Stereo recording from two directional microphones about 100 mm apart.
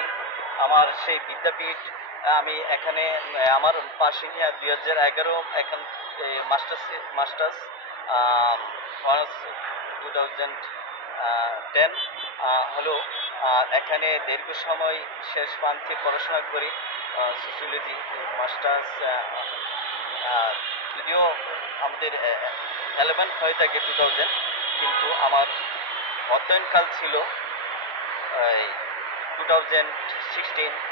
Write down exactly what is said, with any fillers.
আমার সেই বিদ্যাপীঠ আমি এখানে আমার পাশে নিয়ে দুই হাজার এগারো এখান masters masters honours two thousand ten হলো এখানে দীর্ঘ সময় শেষ প্রান্তে পড়াশোনা করি সোশিওলজি মাস্টার্স যদিও আমাদের ইলেভেন হয়ে থাকে টু থাউজেন্ড কিন্তু আমার অধ্যয়নকাল ছিল টু থাউজেন্ড সিক্সটিন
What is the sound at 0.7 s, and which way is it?
Speech, 35° left (ahead or behind).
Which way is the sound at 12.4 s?
40° left (ahead or behind).